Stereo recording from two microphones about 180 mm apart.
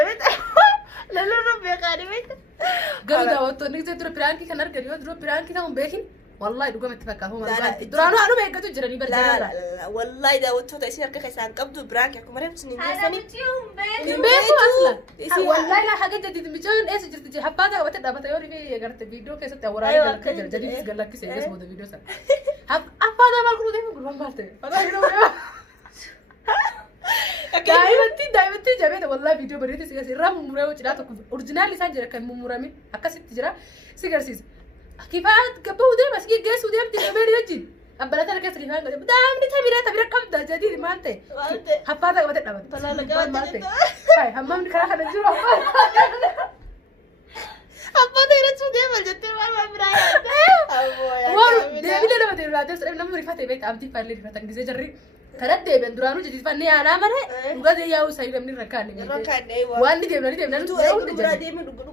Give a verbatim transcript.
Lala Rabbi qaadimay gabadha wato nigtay duro biraanki kan arkayo duro biraanki tan beekin wallahi dugo matfaka huma durano anu ma egato jirani bar la wallahi da wato ta isir ka khaysan qabdu biraanki ku mareeb sinin sani beeku asla wallahi la haga jadid mijan ees jirti habada wata dabata yori bi garta video kaysa ta waraay ka jar jadid isgala kisay ees wada video sa hab afada mal ku deema gurban baarte fada hiro دايمتي دايمتي جابت والله فيديو بريتي سيجار سيرا ممورة وشلاتو أورجينالي سانجرا كان ممورة مين أكاسيت تجرا سيجار سيز كيف عاد كبوا ده بس كي جالس وديه بدي أمير يجين أبلا ترى كسر فيها قال ده أمي تبي رأي تبي رقم ده جديد ما أنت هبادة وده نبض طلع لك ما أنت هاي همام نكره هذا الجو هبادة يرتشو ده ما جت ما ما براي واو ده بيلا لما تقول هذا سأل نمو رفعت بيت أبدي فارلي رفعت إنجليزي جري كرد ده بندرانو جديد فني أنا منه نقدر ياو سايد من ركاني ركاني واني ده مني ده مني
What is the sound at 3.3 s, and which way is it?
A woman's voice, 30° right (ahead or behind).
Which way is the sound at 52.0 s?
20° right (ahead or behind).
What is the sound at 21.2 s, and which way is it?
A woman's voice, 15° left (ahead or behind).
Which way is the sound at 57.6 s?
20° right (ahead or behind).